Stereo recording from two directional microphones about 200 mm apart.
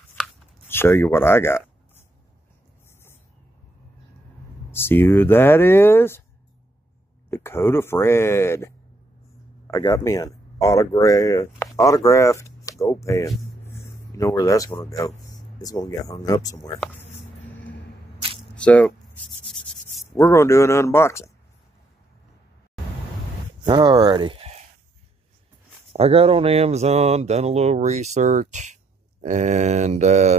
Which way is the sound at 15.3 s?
20° left (ahead or behind).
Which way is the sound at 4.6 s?
10° left (ahead or behind).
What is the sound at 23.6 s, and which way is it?
Speech, 20° right (ahead or behind).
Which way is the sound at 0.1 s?
10° left (ahead or behind).